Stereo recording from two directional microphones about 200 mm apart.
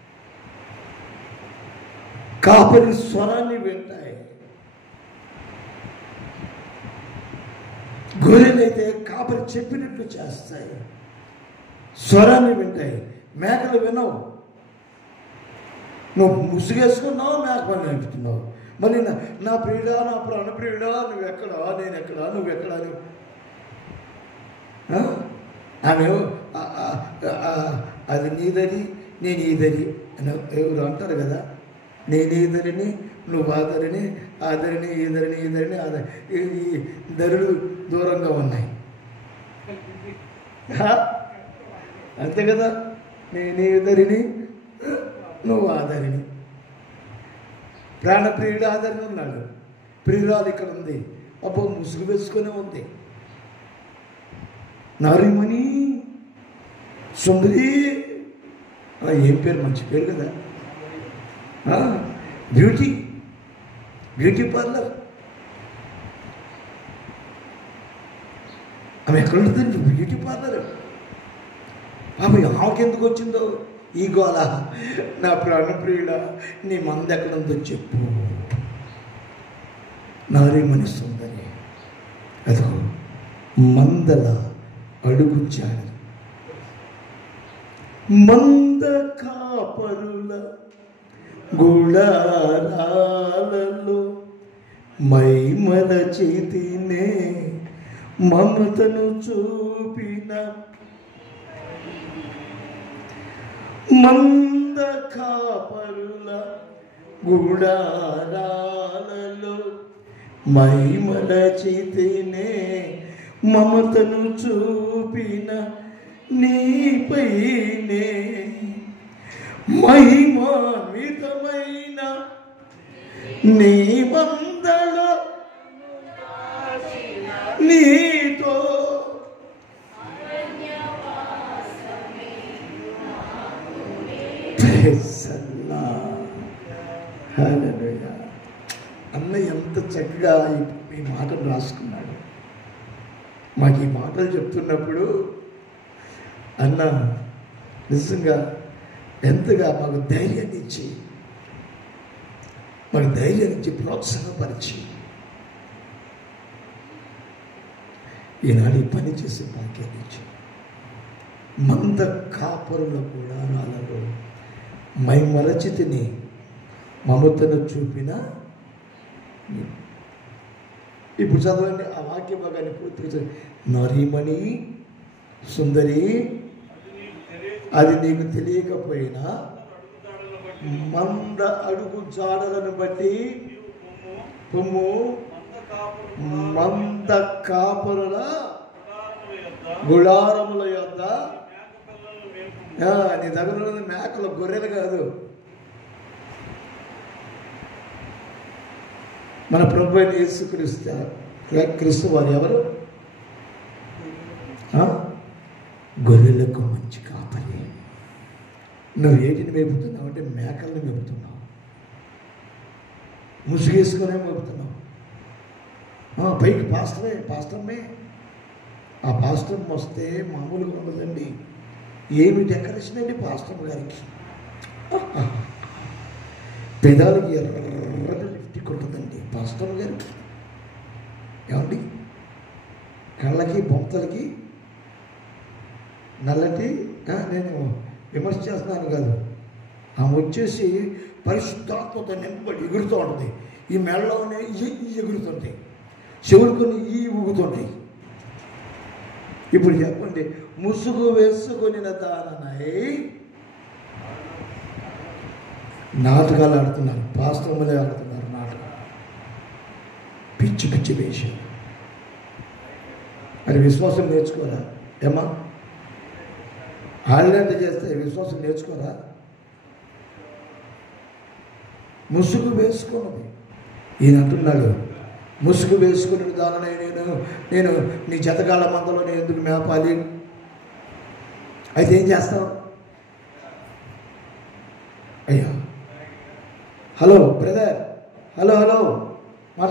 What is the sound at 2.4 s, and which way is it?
A man's voice, 60° left (ahead or behind).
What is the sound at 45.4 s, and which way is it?
A man's voice, 60° left (ahead or behind).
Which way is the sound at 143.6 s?
60° left (ahead or behind).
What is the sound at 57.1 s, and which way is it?
A man's voice, 60° left (ahead or behind).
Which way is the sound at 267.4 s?
60° left (ahead or behind).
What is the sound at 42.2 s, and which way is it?
A man's voice, 60° left (ahead or behind).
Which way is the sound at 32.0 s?
60° left (ahead or behind).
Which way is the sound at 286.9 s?
60° left (ahead or behind).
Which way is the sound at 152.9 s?
60° left (ahead or behind).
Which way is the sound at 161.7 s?
60° left (ahead or behind).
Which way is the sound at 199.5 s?
60° left (ahead or behind).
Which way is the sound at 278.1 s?
60° left (ahead or behind).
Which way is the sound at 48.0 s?
60° left (ahead or behind).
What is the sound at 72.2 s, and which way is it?
A man's voice, 60° left (ahead or behind).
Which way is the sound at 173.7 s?
60° left (ahead or behind).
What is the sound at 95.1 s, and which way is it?
Mantra, 60° left (ahead or behind).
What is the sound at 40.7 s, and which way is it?
A man's voice, 60° left (ahead or behind).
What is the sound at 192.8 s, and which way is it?
A man's voice, 60° left (ahead or behind).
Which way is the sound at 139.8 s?
60° left (ahead or behind).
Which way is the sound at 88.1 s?
60° left (ahead or behind).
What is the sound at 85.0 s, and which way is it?
A man's voice, 60° left (ahead or behind).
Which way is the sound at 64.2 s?
60° left (ahead or behind).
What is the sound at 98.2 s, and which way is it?
Mantra, 60° left (ahead or behind).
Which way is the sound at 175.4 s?
60° left (ahead or behind).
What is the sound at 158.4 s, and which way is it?
A man's voice, 60° left (ahead or behind).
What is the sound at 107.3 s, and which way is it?
Mantra, 60° left (ahead or behind).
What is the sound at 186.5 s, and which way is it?
A man's voice, 60° left (ahead or behind).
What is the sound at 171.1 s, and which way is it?
A man's voice, 60° left (ahead or behind).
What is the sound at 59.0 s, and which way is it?
A man's voice, 60° left (ahead or behind).